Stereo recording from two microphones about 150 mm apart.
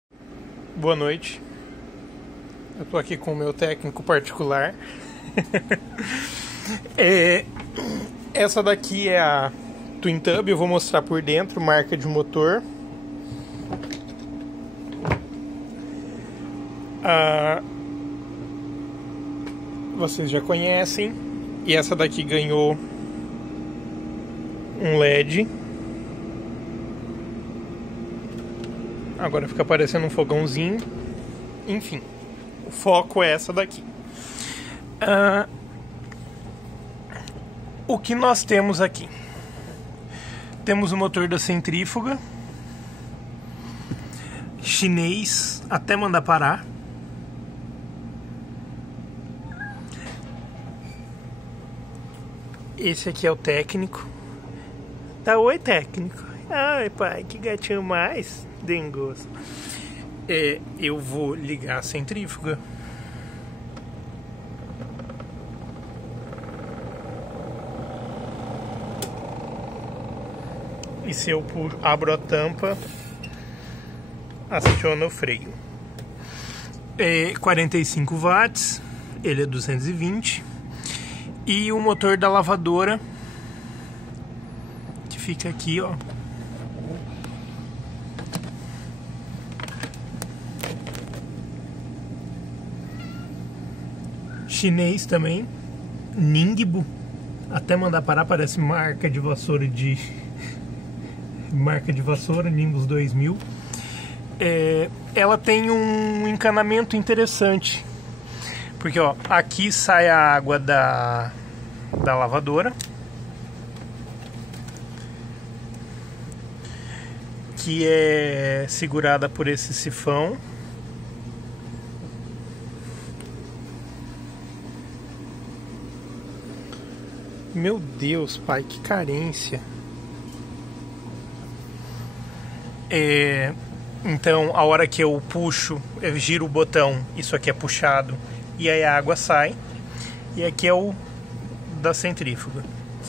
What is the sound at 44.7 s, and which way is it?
Speech, centre (ahead or behind).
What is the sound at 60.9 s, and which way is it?
Speech, 5° right (ahead or behind).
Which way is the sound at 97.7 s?
35° left (ahead or behind).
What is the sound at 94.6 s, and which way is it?
Speech, 25° left (ahead or behind).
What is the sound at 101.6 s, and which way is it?
Speech, 50° left (ahead or behind).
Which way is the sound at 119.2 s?
5° right (ahead or behind).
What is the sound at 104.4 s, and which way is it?
Speech, 35° left (ahead or behind).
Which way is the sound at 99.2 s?
60° left (ahead or behind).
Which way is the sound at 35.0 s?
10° right (ahead or behind).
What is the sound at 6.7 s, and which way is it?
Speech, 20° right (ahead or behind).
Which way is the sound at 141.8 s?
5° right (ahead or behind).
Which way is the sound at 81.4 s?
10° left (ahead or behind).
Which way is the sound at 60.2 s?
15° right (ahead or behind).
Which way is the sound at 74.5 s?
20° right (ahead or behind).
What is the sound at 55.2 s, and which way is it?
Speech, 15° right (ahead or behind).